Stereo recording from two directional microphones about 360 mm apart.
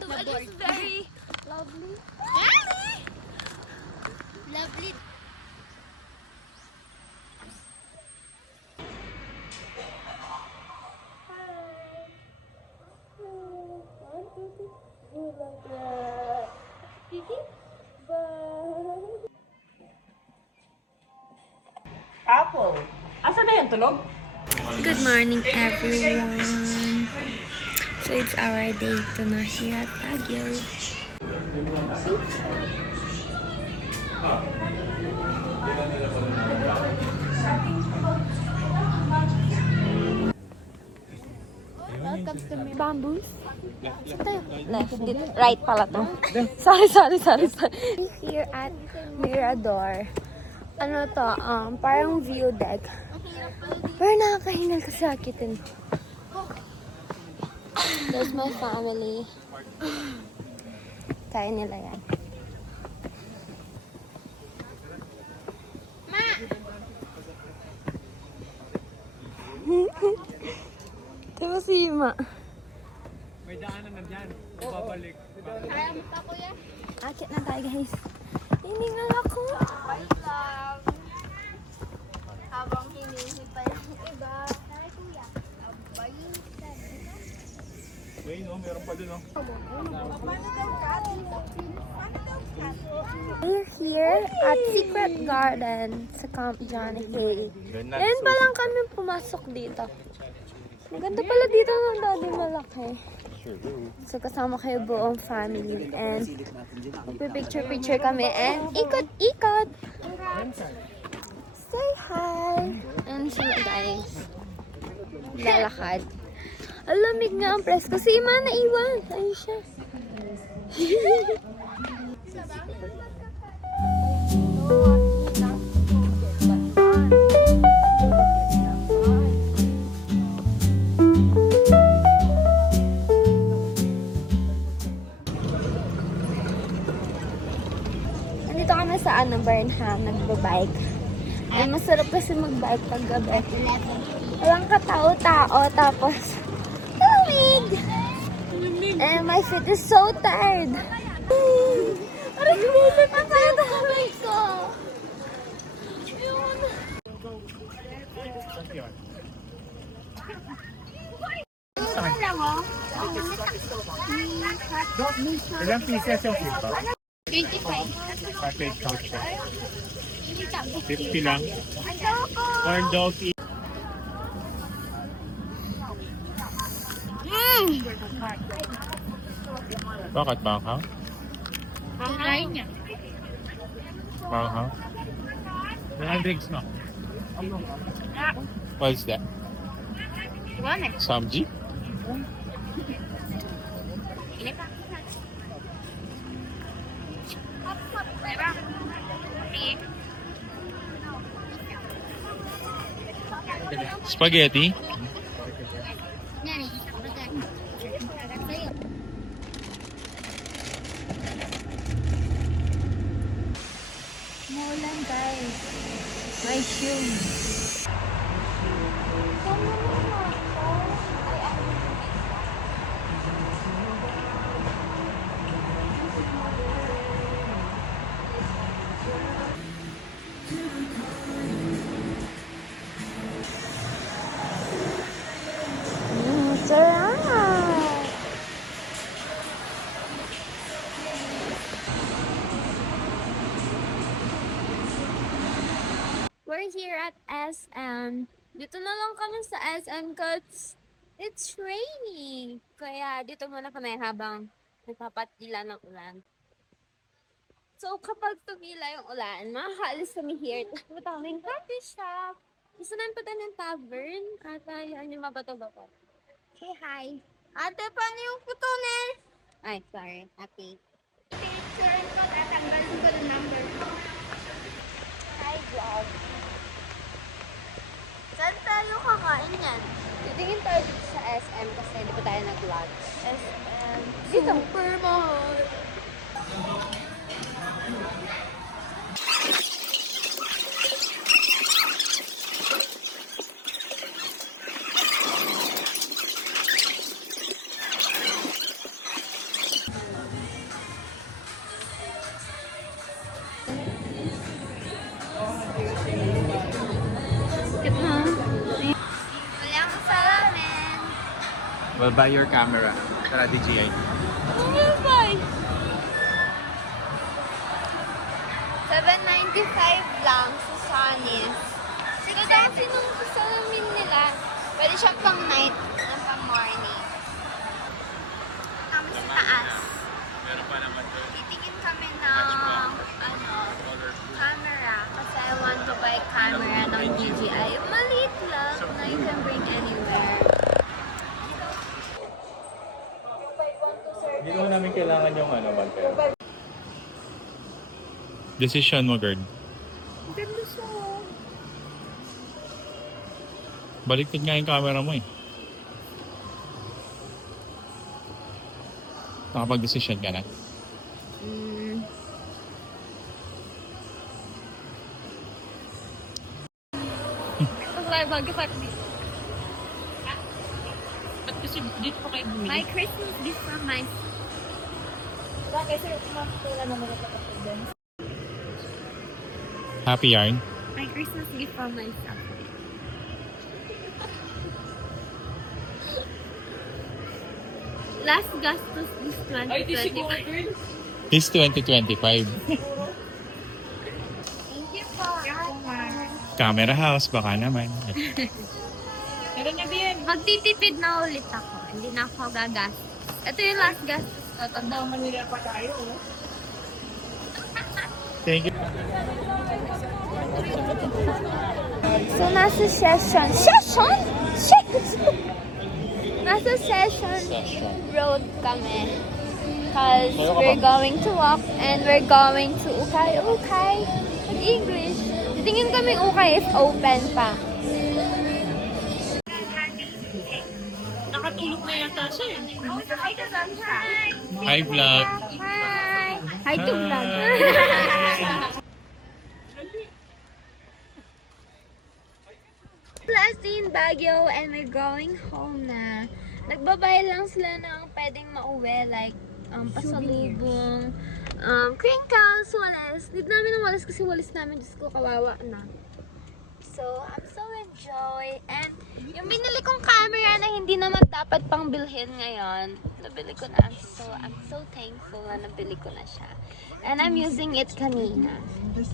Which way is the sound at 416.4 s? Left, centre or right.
Centre.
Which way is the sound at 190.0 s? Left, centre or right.
Centre.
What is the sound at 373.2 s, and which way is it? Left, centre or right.
Speech, centre.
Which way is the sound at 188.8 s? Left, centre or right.
Centre.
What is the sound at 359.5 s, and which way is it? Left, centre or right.
Speech, centre.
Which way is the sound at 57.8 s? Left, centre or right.
Centre.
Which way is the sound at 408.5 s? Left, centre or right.
Centre.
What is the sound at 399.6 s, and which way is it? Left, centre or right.
A woman's voice, centre.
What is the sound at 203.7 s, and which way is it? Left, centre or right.
A man's voice, centre.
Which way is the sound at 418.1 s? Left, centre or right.
Centre.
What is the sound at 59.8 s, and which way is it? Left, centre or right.
Speech, centre.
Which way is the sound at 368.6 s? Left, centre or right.
Centre.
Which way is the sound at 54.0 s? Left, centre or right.
Centre.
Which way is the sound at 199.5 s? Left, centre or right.
Centre.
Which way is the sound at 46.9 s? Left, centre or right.
Centre.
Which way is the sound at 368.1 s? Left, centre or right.
Centre.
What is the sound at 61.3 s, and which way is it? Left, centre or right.
A child's voice, centre.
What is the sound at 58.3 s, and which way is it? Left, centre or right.
A child's voice, centre.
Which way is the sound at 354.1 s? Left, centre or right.
Centre.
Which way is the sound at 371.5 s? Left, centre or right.
Centre.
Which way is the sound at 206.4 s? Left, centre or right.
Centre.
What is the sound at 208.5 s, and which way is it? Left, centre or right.
Vehicle, centre.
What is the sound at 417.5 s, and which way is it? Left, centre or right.
A woman's voice, centre.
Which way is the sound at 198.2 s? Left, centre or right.
Centre.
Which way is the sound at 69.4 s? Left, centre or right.
Centre.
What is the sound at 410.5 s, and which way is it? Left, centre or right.
A woman's voice, centre.